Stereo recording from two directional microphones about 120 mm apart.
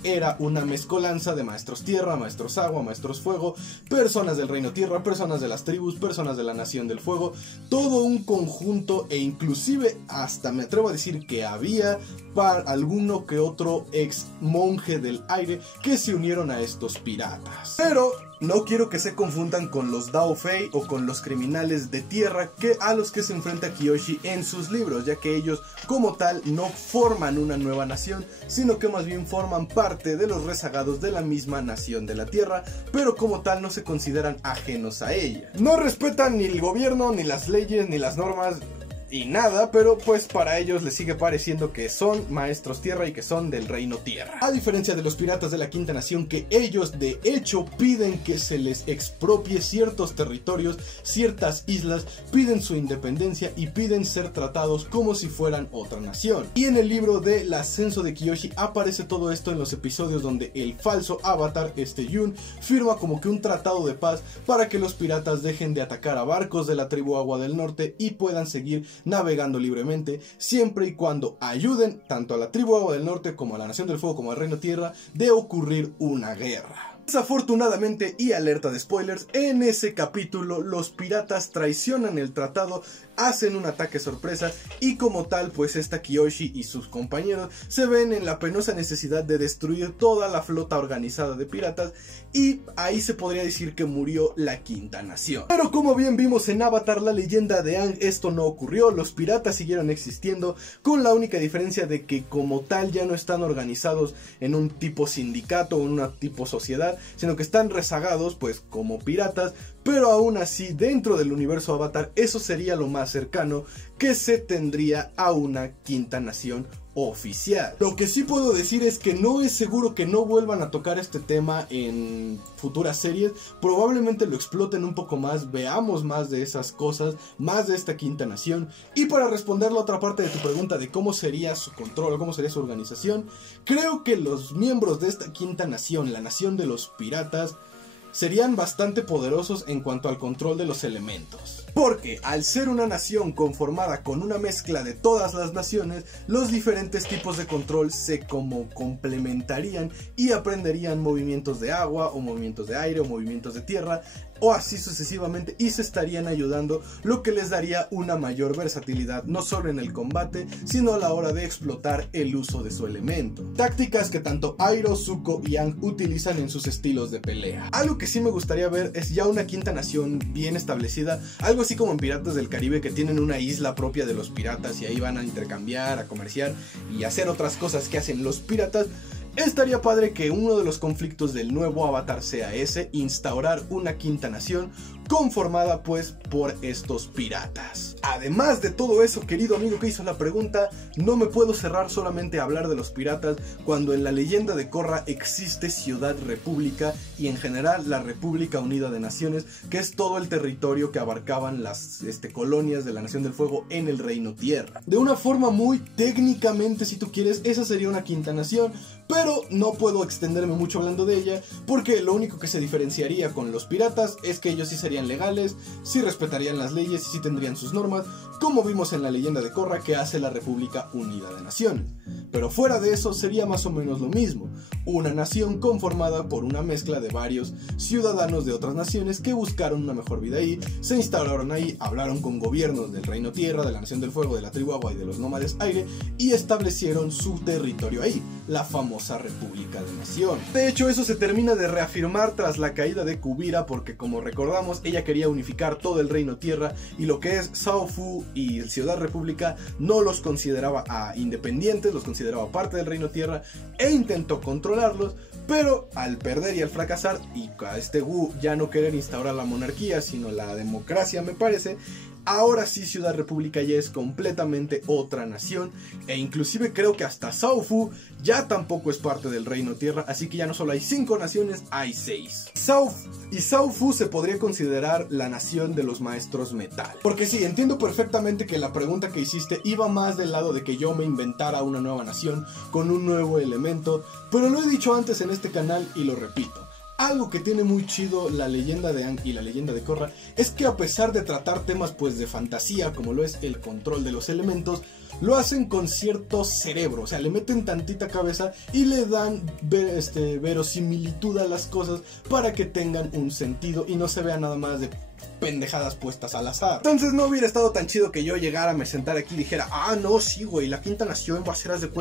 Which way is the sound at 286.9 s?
45° left (ahead or behind).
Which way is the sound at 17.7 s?
20° right (ahead or behind).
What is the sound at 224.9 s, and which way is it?
Speech, 40° left (ahead or behind).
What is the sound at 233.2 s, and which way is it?
Speech, 40° left (ahead or behind).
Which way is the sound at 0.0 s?
40° left (ahead or behind).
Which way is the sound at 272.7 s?
20° left (ahead or behind).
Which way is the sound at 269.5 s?
15° right (ahead or behind).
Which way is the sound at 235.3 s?
35° left (ahead or behind).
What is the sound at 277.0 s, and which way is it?
Speech, 45° left (ahead or behind).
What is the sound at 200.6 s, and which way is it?
Speech, 20° right (ahead or behind).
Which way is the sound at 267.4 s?
10° right (ahead or behind).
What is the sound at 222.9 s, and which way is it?
Speech, 40° left (ahead or behind).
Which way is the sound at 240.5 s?
10° right (ahead or behind).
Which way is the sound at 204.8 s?
40° left (ahead or behind).